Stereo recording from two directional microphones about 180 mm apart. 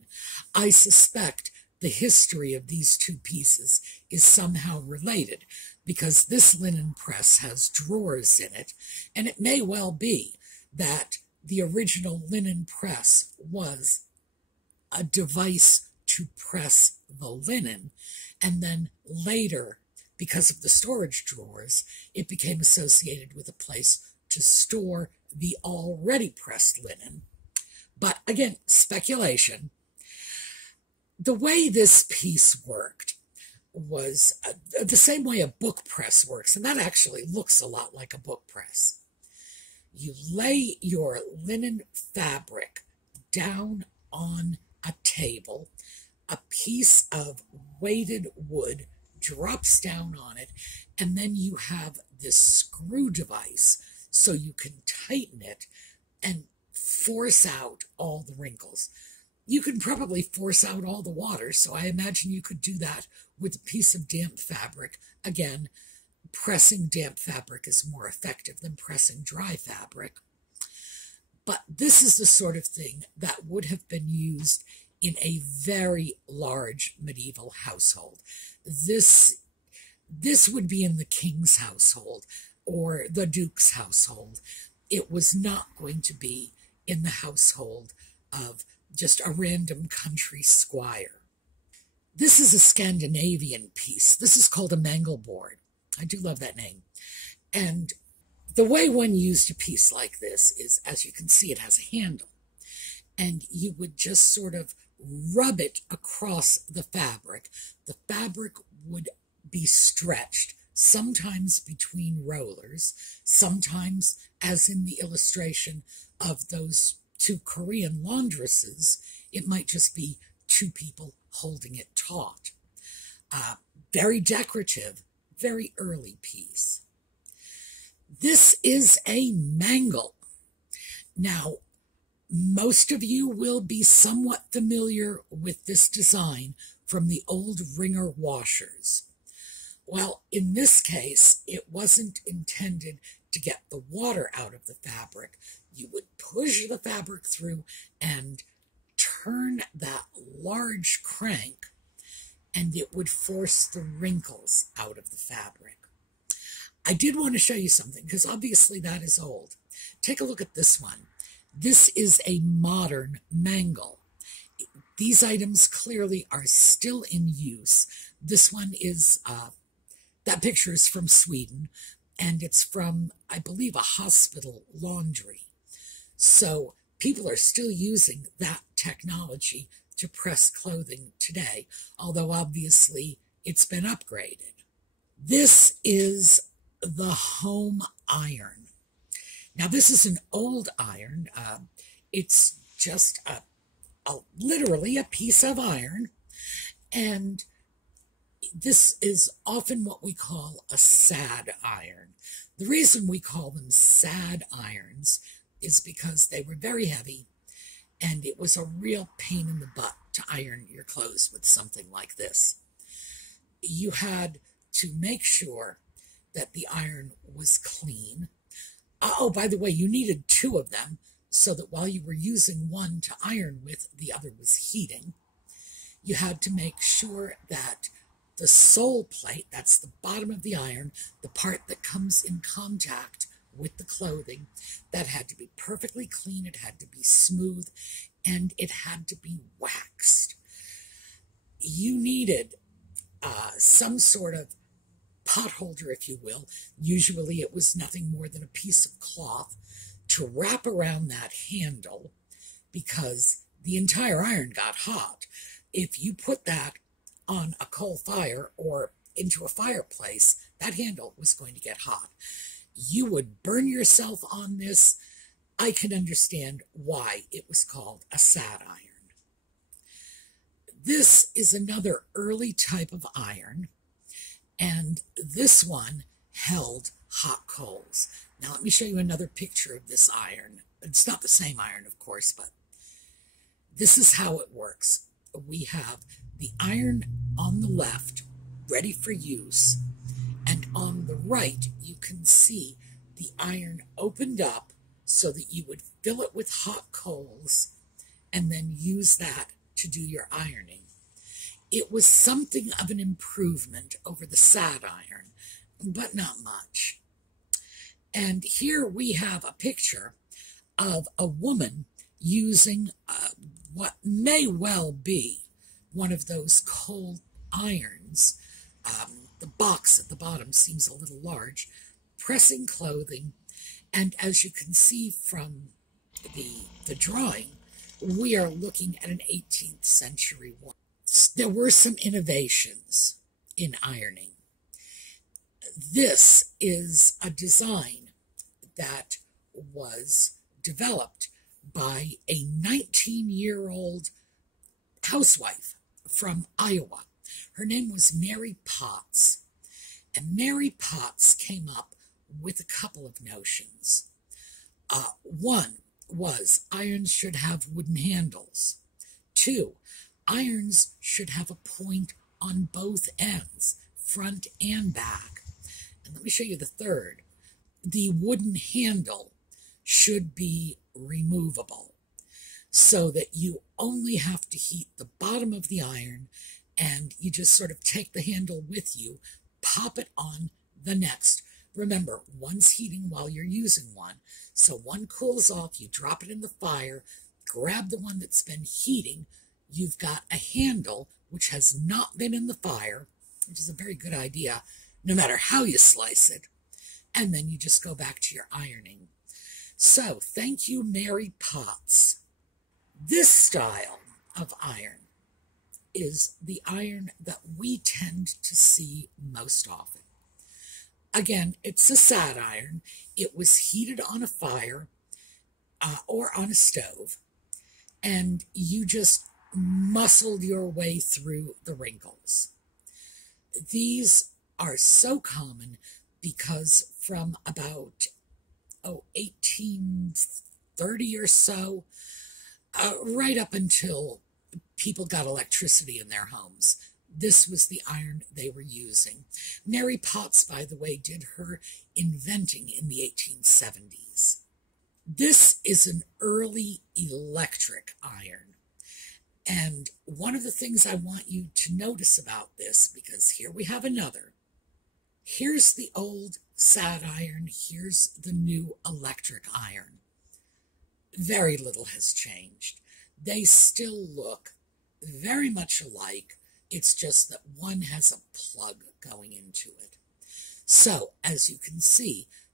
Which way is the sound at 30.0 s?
45° right (ahead or behind).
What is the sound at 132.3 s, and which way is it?
Speech, 45° right (ahead or behind).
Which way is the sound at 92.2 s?
45° right (ahead or behind).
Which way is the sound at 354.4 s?
45° right (ahead or behind).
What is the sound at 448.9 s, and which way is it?
Speech, 50° right (ahead or behind).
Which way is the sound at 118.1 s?
45° right (ahead or behind).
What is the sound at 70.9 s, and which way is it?
Speech, 45° right (ahead or behind).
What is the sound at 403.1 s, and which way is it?
Speech, 50° right (ahead or behind).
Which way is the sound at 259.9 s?
50° right (ahead or behind).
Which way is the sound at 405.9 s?
50° right (ahead or behind).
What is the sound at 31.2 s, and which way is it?
Speech, 45° right (ahead or behind).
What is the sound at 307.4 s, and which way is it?
Speech, 50° right (ahead or behind).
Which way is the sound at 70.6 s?
45° right (ahead or behind).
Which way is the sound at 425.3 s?
50° right (ahead or behind).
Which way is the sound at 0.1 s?
45° right (ahead or behind).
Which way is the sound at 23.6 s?
45° right (ahead or behind).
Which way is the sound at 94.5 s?
45° right (ahead or behind).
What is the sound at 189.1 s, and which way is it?
Speech, 50° right (ahead or behind).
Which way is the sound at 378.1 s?
50° right (ahead or behind).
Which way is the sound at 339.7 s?
45° right (ahead or behind).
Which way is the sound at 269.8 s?
50° right (ahead or behind).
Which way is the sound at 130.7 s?
45° right (ahead or behind).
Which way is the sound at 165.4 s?
45° right (ahead or behind).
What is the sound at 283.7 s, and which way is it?
Speech, 50° right (ahead or behind).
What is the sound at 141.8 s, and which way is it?
Speech, 45° right (ahead or behind).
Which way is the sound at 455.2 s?
50° right (ahead or behind).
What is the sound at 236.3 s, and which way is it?
Speech, 45° right (ahead or behind).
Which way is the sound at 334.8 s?
45° right (ahead or behind).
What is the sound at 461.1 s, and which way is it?
Speech, 45° right (ahead or behind).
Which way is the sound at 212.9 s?
45° right (ahead or behind).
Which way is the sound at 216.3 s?
45° right (ahead or behind).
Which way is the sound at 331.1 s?
40° right (ahead or behind).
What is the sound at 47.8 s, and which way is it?
Speech, 50° right (ahead or behind).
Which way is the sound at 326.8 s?
50° right (ahead or behind).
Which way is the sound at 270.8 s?
45° right (ahead or behind).